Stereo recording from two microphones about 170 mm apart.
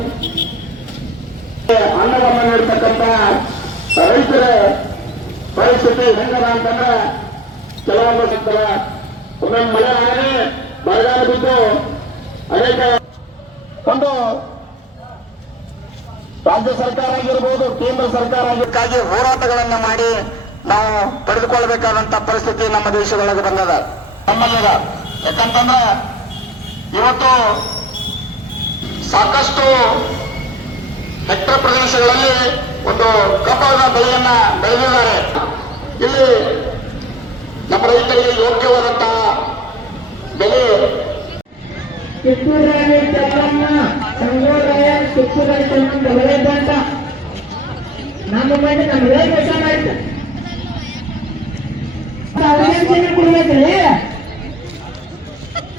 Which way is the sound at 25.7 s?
20° left (ahead or behind).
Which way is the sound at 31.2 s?
20° left (ahead or behind).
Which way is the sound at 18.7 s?
25° left (ahead or behind).